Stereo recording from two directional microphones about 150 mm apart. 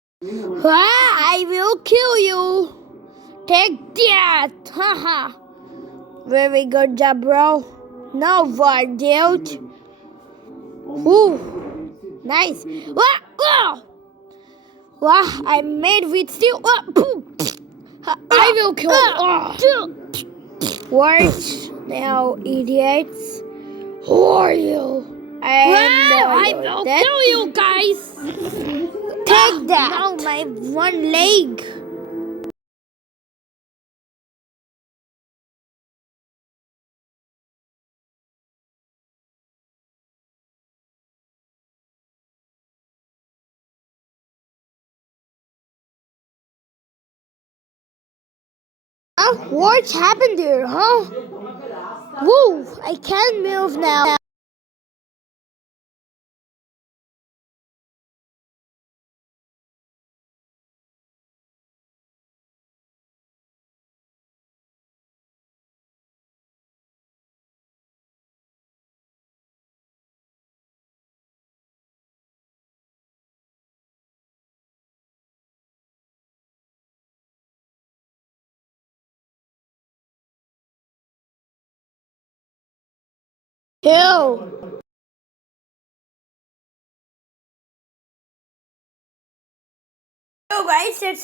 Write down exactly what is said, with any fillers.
I will kill you. Take that. Haha. Very good job, bro. No war, dude. Ooh. Nice. Ah, ah. Ah, I made with steel. Ah, ah, I will kill you. Ah. What now, idiots? Who are you? I, ah, I will that. kill you guys. Take that. Now my one leg. Uh, what happened there, huh? Whoa, I can't move now. Ew. So guys, it's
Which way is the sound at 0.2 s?
20° right (ahead or behind).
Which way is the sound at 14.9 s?
25° right (ahead or behind).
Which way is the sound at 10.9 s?
25° right (ahead or behind).